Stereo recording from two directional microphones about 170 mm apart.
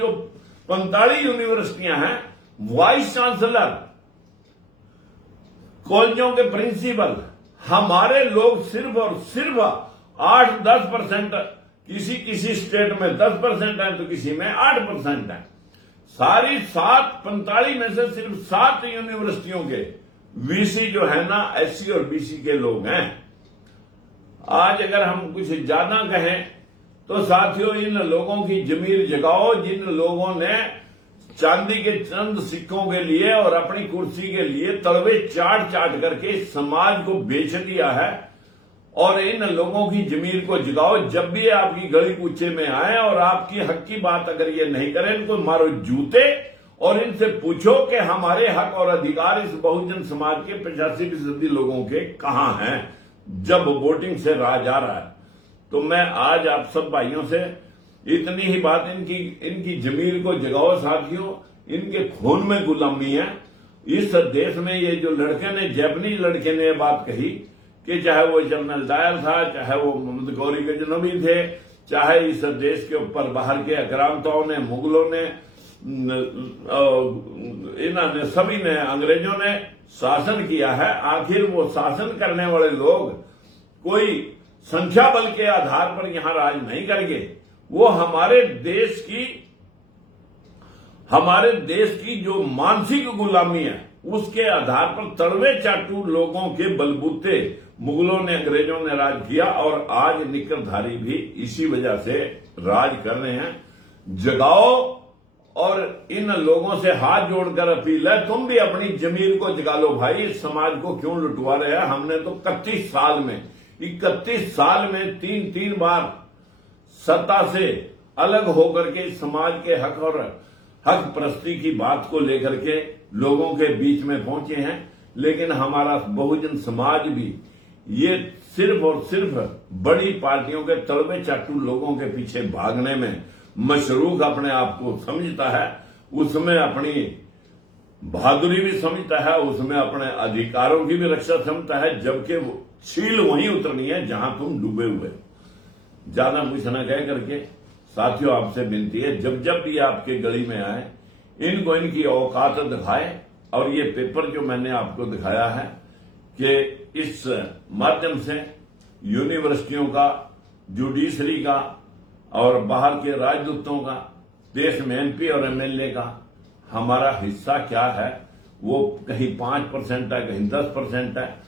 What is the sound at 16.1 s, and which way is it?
A man's voice, 15° right (ahead or behind).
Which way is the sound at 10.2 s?
15° right (ahead or behind).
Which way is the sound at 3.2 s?
20° right (ahead or behind).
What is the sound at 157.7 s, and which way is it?
A man's voice, 20° right (ahead or behind).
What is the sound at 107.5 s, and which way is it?
A man's voice, 15° right (ahead or behind).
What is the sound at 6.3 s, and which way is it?
A man's voice, 15° right (ahead or behind).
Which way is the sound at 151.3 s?
15° right (ahead or behind).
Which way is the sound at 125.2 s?
15° right (ahead or behind).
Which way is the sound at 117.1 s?
15° right (ahead or behind).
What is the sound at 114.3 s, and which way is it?
A man's voice, 15° right (ahead or behind).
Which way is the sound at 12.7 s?
15° right (ahead or behind).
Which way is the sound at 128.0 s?
15° right (ahead or behind).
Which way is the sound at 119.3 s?
15° right (ahead or behind).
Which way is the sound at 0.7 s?
15° right (ahead or behind).